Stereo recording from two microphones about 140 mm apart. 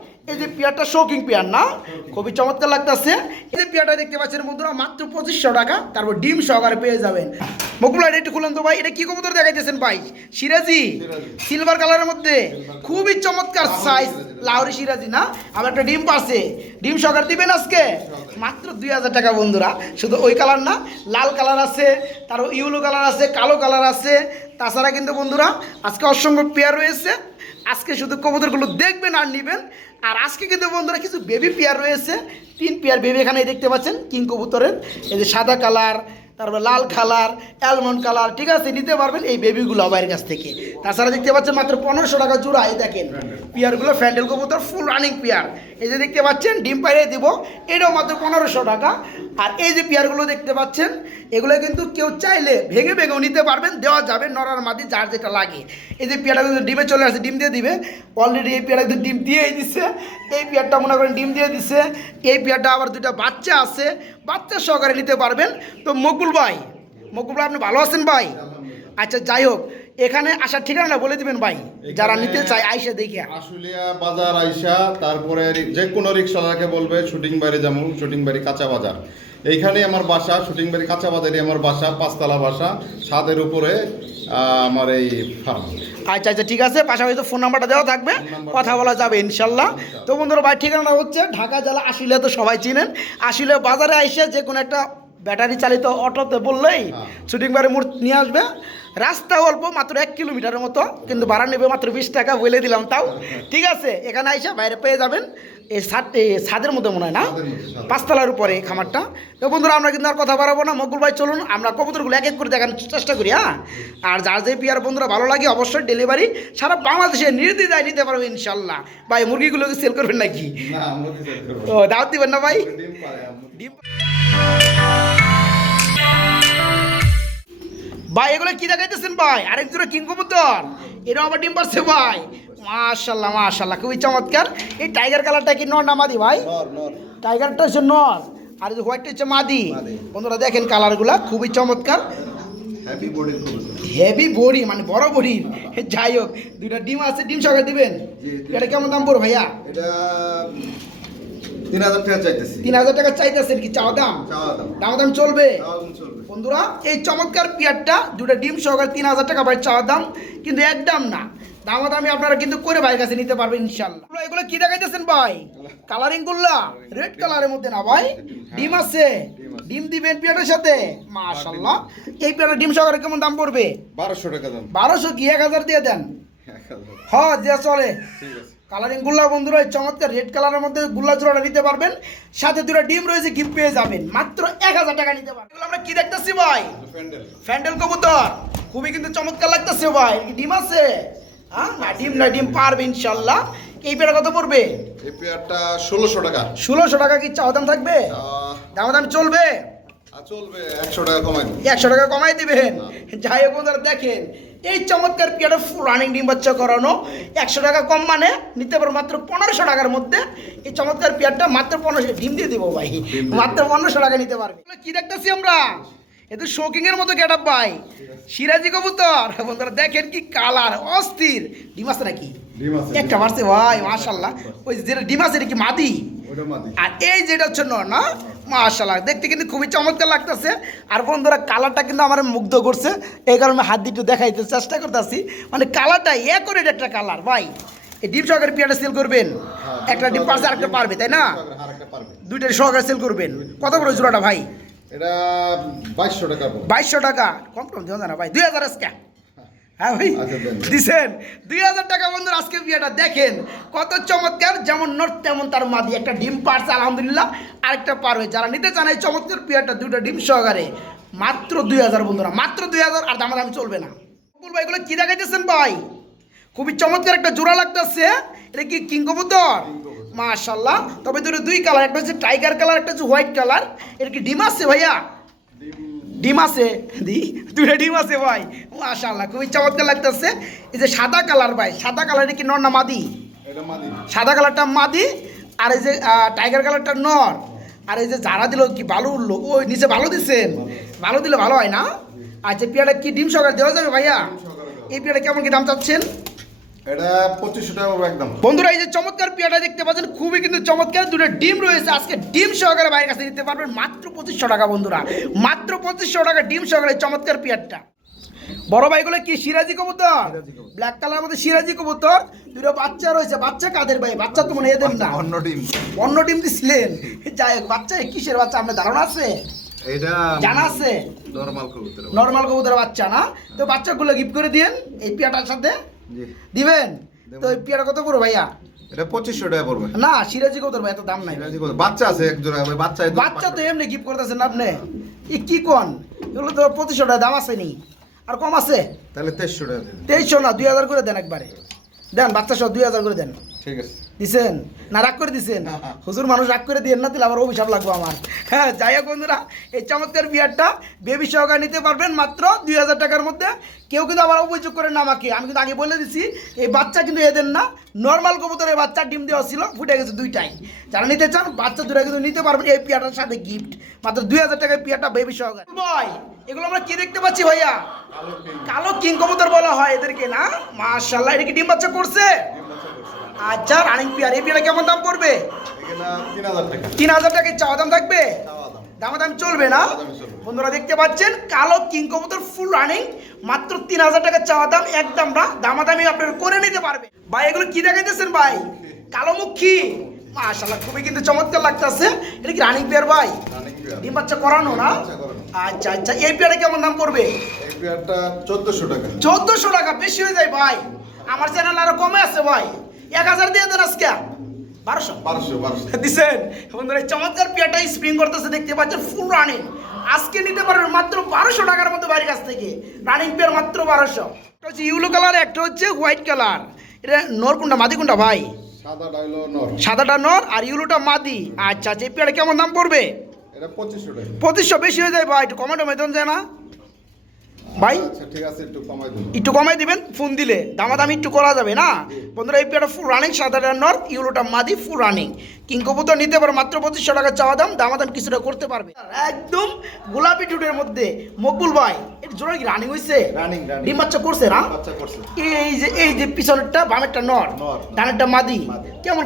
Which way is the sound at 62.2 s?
10° left (ahead or behind).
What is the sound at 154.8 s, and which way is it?
A woman's voice, 35° right (ahead or behind).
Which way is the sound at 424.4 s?
10° left (ahead or behind).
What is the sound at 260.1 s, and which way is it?
A woman's voice, 10° right (ahead or behind).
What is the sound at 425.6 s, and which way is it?
A man's voice, 5° left (ahead or behind).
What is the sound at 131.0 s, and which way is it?
A man's voice, 10° right (ahead or behind).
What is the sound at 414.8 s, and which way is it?
A woman's voice, 10° left (ahead or behind).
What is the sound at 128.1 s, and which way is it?
A man's voice, 5° left (ahead or behind).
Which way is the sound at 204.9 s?
15° right (ahead or behind).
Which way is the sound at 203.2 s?
15° right (ahead or behind).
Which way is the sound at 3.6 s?
20° right (ahead or behind).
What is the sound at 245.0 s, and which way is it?
Speech, 35° right (ahead or behind).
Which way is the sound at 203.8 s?
40° right (ahead or behind).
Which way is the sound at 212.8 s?
10° right (ahead or behind).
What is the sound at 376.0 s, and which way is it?
Speech, 15° right (ahead or behind).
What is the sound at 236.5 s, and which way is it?
A man's voice, centre (ahead or behind).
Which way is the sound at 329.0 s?
Centre (ahead or behind).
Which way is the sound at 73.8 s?
40° right (ahead or behind).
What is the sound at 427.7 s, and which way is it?
Speech, 10° left (ahead or behind).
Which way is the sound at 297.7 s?
20° right (ahead or behind).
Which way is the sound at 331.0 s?
30° right (ahead or behind).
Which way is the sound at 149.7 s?
55° right (ahead or behind).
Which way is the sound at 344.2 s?
20° right (ahead or behind).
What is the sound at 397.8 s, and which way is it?
Speech, 25° right (ahead or behind).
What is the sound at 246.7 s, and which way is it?
A man's voice, 15° left (ahead or behind).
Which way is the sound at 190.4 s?
25° right (ahead or behind).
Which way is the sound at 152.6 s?
30° right (ahead or behind).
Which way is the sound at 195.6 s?
50° left (ahead or behind).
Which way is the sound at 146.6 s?
30° right (ahead or behind).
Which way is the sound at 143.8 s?
30° right (ahead or behind).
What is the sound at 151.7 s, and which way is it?
Speech, 55° right (ahead or behind).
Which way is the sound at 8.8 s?
15° left (ahead or behind).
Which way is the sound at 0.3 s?
10° left (ahead or behind).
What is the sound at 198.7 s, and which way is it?
Speech, 5° right (ahead or behind).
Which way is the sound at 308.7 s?
10° right (ahead or behind).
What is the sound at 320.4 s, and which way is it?
Speech, 45° right (ahead or behind).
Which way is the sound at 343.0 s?
40° right (ahead or behind).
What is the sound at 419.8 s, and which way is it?
A woman's voice, 5° left (ahead or behind).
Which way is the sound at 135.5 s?
35° left (ahead or behind).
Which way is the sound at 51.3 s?
20° right (ahead or behind).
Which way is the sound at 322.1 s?
40° right (ahead or behind).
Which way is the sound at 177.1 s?
20° right (ahead or behind).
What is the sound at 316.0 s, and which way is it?
Speech, 20° right (ahead or behind).